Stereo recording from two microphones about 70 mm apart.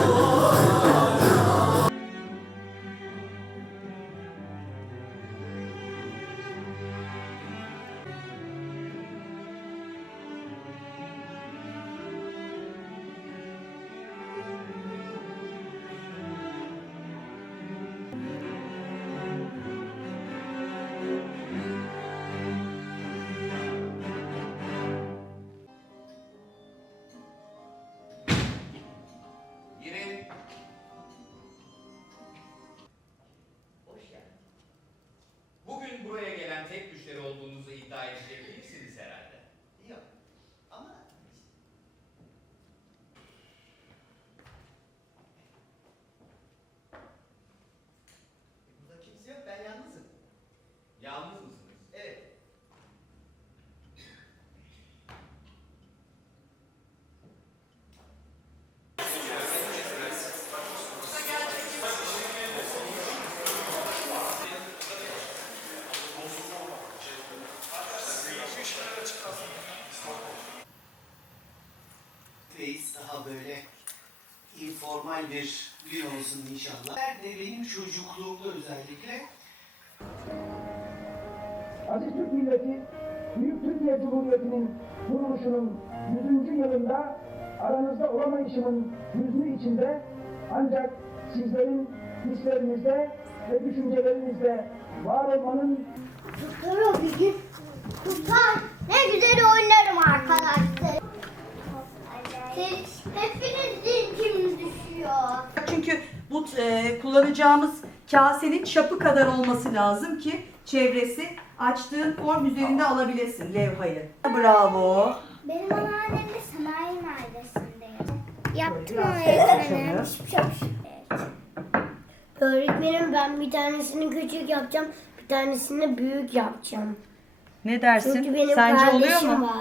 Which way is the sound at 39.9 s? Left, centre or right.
Centre.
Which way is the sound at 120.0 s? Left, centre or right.
Left.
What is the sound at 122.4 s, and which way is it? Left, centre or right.
Speech, right.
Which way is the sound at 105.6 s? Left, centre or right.
Centre.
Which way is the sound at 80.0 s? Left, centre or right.
Centre.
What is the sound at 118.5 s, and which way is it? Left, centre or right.
A child's voice, centre.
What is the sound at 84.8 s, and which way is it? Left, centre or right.
Music, centre.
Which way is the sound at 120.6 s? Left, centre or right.
Left.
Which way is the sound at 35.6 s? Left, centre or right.
Centre.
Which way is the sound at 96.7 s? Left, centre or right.
Right.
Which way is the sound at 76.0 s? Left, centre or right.
Centre.